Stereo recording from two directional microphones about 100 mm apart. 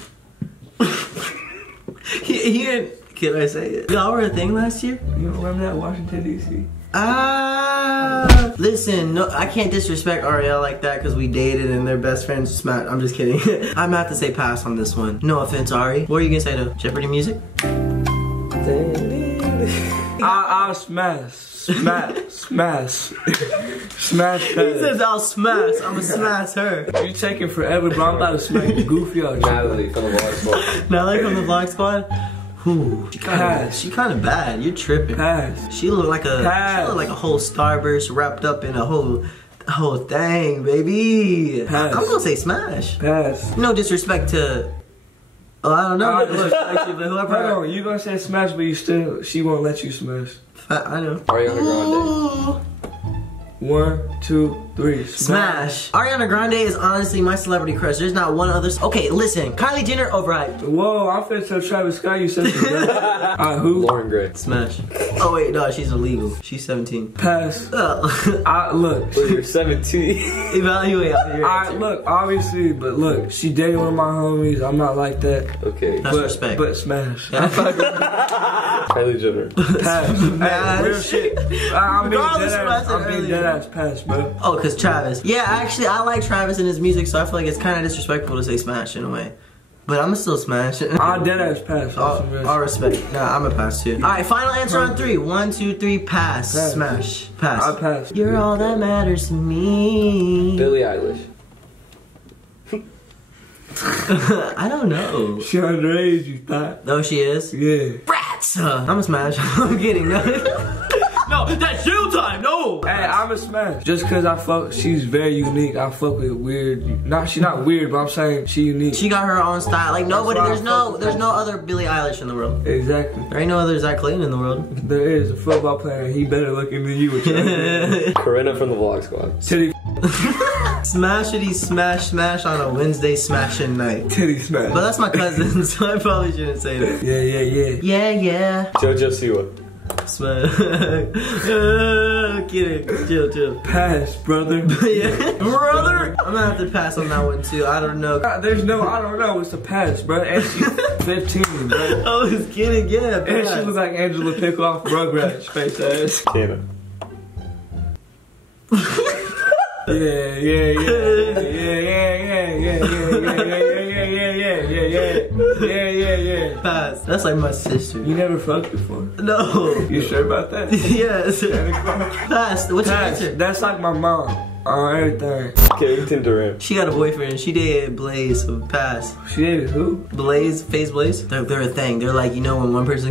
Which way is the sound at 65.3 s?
5° left (ahead or behind).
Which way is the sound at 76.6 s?
15° right (ahead or behind).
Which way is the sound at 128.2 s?
40° left (ahead or behind).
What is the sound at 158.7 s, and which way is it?
Cough, 5° left (ahead or behind).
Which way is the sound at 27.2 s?
15° right (ahead or behind).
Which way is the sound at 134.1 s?
20° right (ahead or behind).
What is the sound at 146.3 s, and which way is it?
Speech, 10° left (ahead or behind).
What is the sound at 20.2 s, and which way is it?
Speech, 15° right (ahead or behind).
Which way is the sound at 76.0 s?
5° left (ahead or behind).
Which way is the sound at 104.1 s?
10° left (ahead or behind).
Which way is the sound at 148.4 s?
15° right (ahead or behind).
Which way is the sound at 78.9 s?
Centre (ahead or behind).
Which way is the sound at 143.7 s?
20° right (ahead or behind).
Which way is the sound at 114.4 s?
15° right (ahead or behind).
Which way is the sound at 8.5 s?
15° left (ahead or behind).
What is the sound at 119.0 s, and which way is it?
Speech, 5° left (ahead or behind).